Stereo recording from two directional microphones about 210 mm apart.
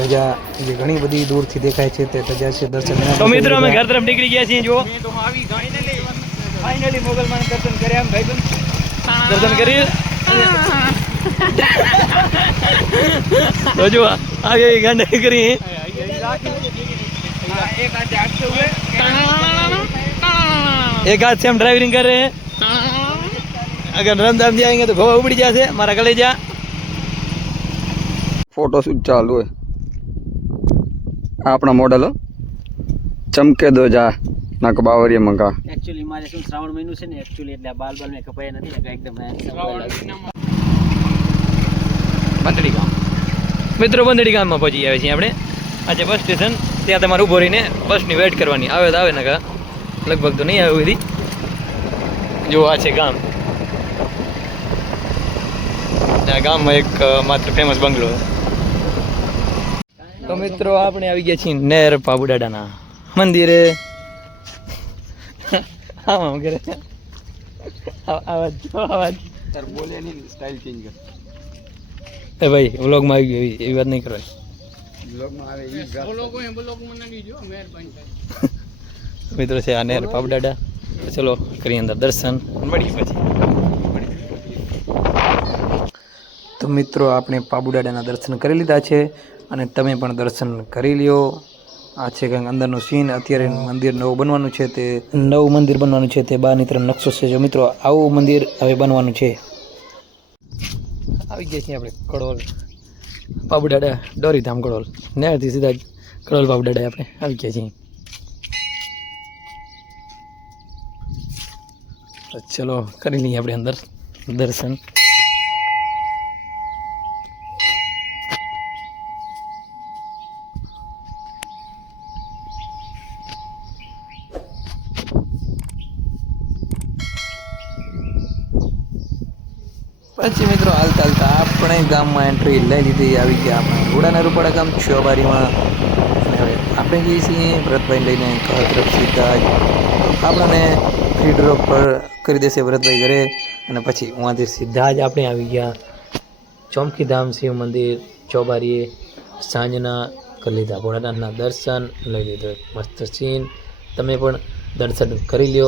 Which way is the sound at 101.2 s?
15° right (ahead or behind).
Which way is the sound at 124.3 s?
Centre (ahead or behind).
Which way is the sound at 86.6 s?
10° right (ahead or behind).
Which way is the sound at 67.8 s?
5° right (ahead or behind).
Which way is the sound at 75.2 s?
55° left (ahead or behind).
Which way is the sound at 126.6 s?
Centre (ahead or behind).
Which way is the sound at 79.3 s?
Centre (ahead or behind).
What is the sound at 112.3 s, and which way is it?
Speech, 15° left (ahead or behind).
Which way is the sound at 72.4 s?
25° left (ahead or behind).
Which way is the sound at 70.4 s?
10° right (ahead or behind).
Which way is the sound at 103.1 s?
15° left (ahead or behind).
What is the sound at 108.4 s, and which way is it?
Bell, 10° right (ahead or behind).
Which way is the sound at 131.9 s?
25° right (ahead or behind).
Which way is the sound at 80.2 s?
20° left (ahead or behind).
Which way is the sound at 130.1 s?
30° right (ahead or behind).